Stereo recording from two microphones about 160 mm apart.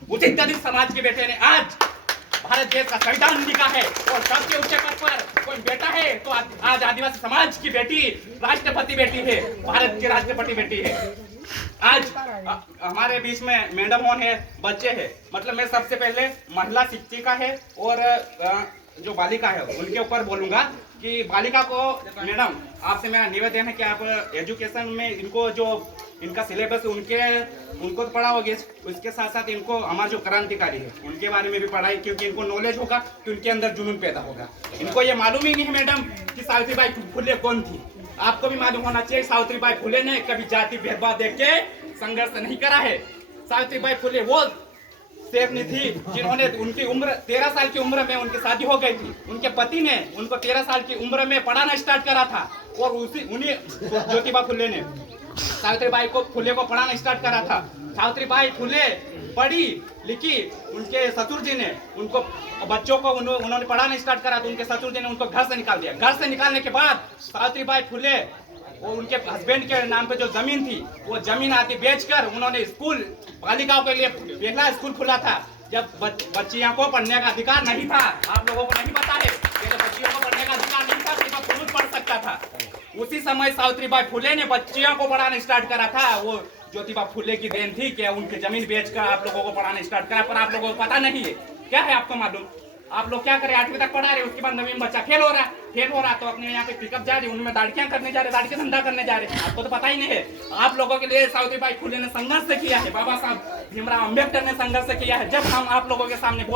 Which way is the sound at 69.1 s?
15° left (ahead or behind).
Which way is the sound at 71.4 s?
10° left (ahead or behind).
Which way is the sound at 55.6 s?
15° left (ahead or behind).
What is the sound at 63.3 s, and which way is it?
A man's voice, 15° left (ahead or behind).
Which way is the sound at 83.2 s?
Centre (ahead or behind).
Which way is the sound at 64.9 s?
15° left (ahead or behind).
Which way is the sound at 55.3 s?
25° left (ahead or behind).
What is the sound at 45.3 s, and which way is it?
A man's voice, 15° left (ahead or behind).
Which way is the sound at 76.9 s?
20° left (ahead or behind).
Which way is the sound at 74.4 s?
20° left (ahead or behind).